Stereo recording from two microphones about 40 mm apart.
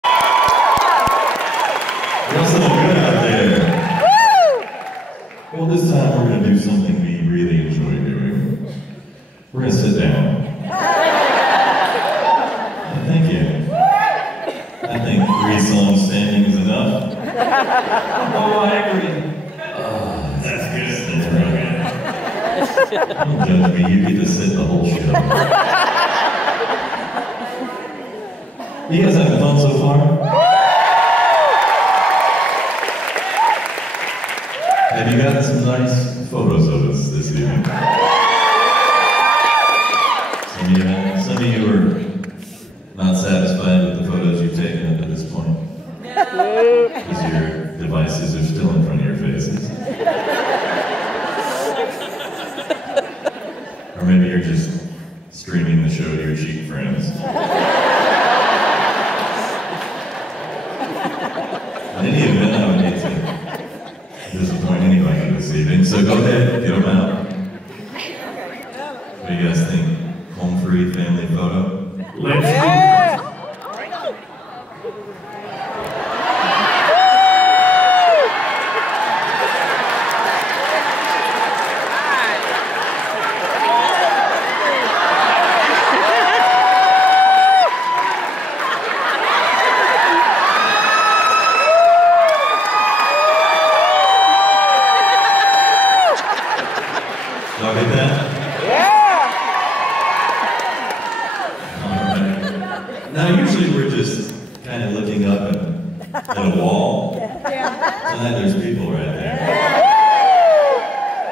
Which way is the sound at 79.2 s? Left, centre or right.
Centre.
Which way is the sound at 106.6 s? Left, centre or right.
Left.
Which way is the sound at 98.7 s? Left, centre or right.
Left.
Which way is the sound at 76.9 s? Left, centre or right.
Left.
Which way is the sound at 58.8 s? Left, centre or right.
Centre.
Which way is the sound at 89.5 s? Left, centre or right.
Centre.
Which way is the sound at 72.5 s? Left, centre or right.
Left.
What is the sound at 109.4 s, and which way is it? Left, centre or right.
Crowd, left.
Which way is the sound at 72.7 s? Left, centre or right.
Left.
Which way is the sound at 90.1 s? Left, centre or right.
Left.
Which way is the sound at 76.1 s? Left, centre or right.
Left.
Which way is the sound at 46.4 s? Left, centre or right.
Left.